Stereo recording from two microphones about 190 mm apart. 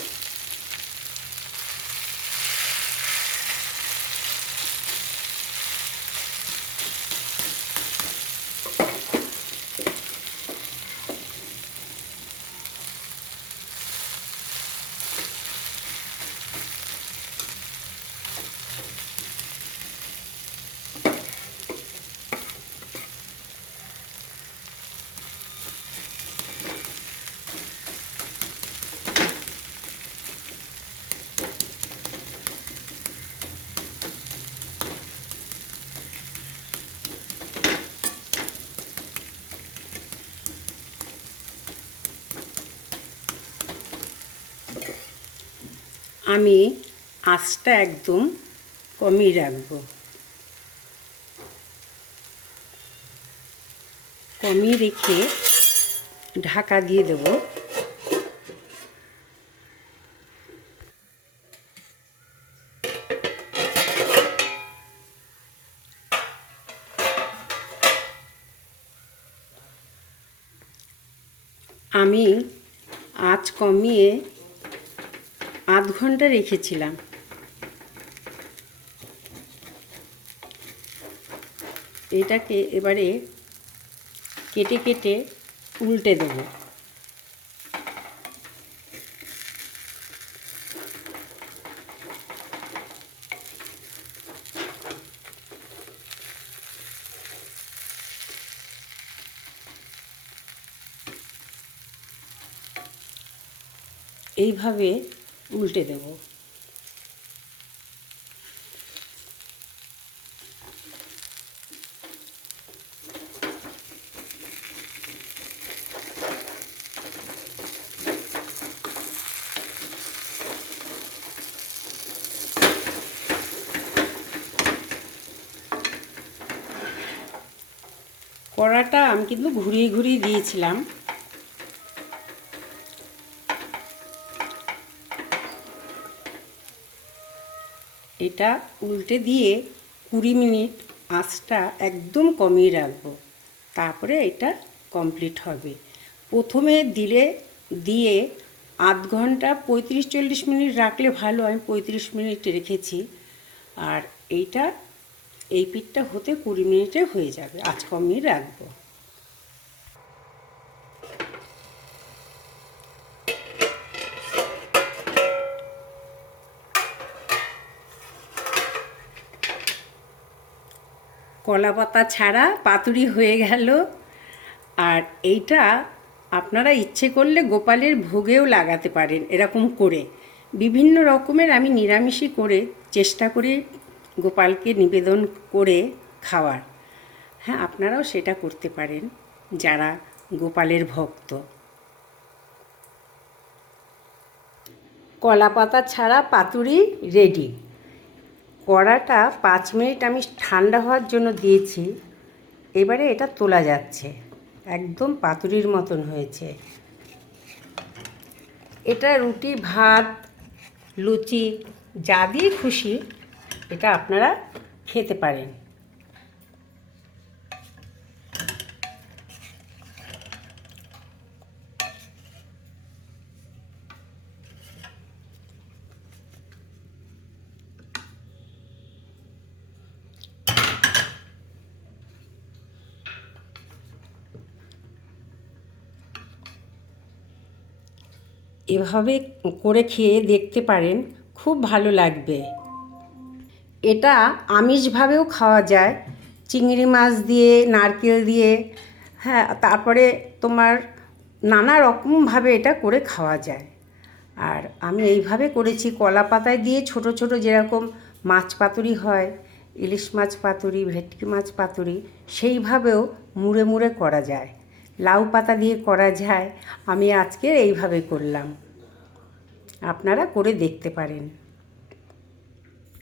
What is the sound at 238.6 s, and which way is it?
A woman's voice, 30° left (ahead or behind).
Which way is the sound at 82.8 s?
45° left (ahead or behind).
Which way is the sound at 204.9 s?
15° left (ahead or behind).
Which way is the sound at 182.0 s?
40° left (ahead or behind).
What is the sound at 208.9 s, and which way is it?
A woman's voice, 15° left (ahead or behind).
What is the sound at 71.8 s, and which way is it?
A woman's voice, 40° left (ahead or behind).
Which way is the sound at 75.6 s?
40° left (ahead or behind).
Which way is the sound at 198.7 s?
15° left (ahead or behind).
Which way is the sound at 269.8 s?
20° left (ahead or behind).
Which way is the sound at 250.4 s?
20° left (ahead or behind).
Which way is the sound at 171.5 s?
45° left (ahead or behind).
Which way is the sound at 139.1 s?
35° left (ahead or behind).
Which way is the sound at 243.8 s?
25° left (ahead or behind).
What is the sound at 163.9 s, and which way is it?
Music, centre (ahead or behind).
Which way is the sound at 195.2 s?
20° left (ahead or behind).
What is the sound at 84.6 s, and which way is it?
Speech, 30° left (ahead or behind).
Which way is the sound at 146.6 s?
35° left (ahead or behind).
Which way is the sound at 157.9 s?
50° left (ahead or behind).